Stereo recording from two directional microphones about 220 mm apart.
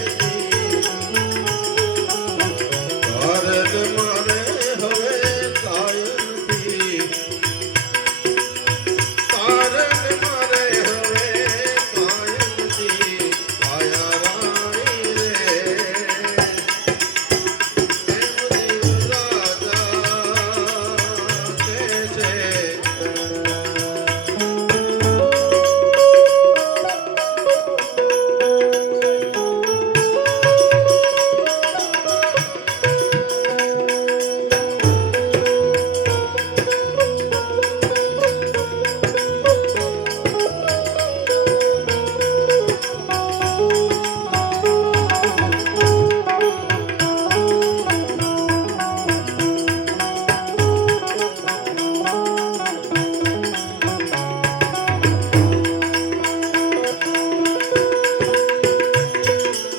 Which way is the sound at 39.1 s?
25° right (ahead or behind).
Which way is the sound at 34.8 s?
25° right (ahead or behind).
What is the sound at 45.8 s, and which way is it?
Music, 5° left (ahead or behind).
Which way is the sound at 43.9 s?
25° right (ahead or behind).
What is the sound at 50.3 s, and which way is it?
Music, 10° left (ahead or behind).